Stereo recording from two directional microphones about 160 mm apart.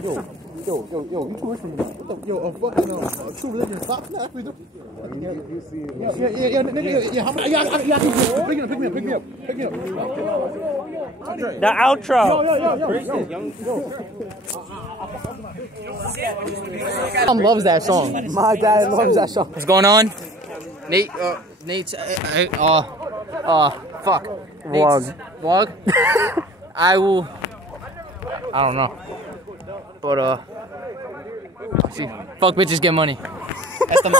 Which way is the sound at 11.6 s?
5° left (ahead or behind).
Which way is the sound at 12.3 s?
35° right (ahead or behind).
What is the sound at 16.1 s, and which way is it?
Speech, 70° right (ahead or behind).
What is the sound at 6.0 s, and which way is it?
Speech, 30° right (ahead or behind).